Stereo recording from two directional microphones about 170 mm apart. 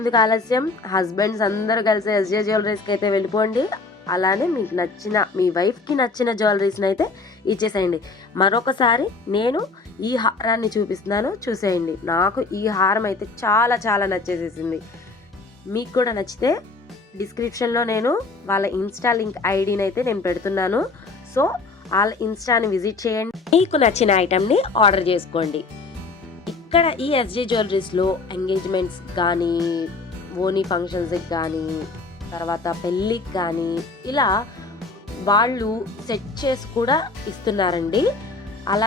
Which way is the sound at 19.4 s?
15° left (ahead or behind).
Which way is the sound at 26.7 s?
35° left (ahead or behind).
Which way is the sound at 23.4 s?
40° left (ahead or behind).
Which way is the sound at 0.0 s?
25° left (ahead or behind).